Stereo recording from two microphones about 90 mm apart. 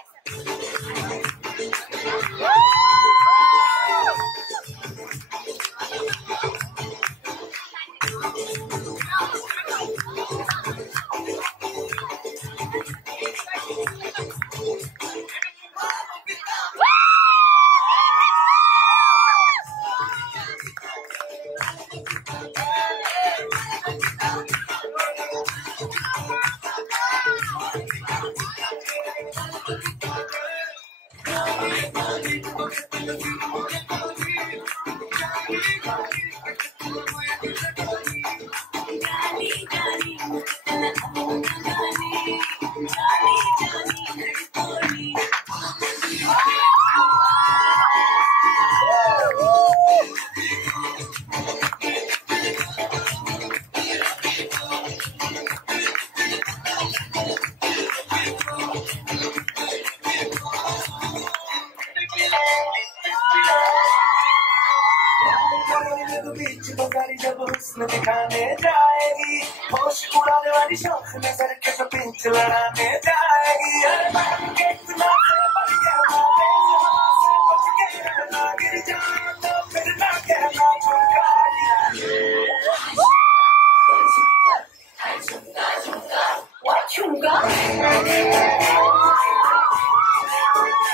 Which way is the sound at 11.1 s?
Centre (ahead or behind).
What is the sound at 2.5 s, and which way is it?
Music, 20° right (ahead or behind).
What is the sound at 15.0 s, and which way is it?
Music, centre (ahead or behind).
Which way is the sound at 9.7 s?
Centre (ahead or behind).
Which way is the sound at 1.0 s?
Centre (ahead or behind).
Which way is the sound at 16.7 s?
20° right (ahead or behind).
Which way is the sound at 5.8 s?
Centre (ahead or behind).